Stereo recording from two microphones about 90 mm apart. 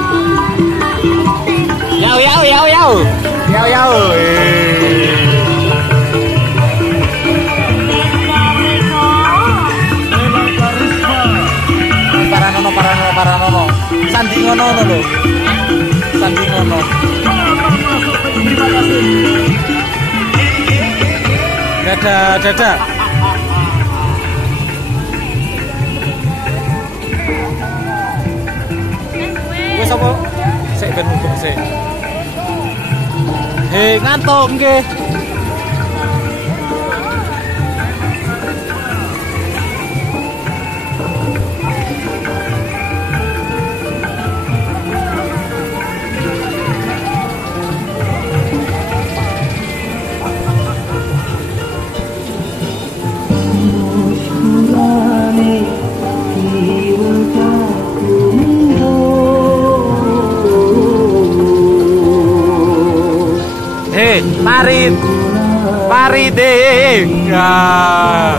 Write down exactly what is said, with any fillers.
Yo yo yo yo yo yo. Paranono paranono paranono. Sandingono lho. Sandingono. Dadah dadah. Wis apa? Sik ben mubeng sik. Hei, ngantuk nggih. Parit, parit deh, ya.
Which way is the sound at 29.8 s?
35° right (ahead or behind).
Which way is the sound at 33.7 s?
55° right (ahead or behind).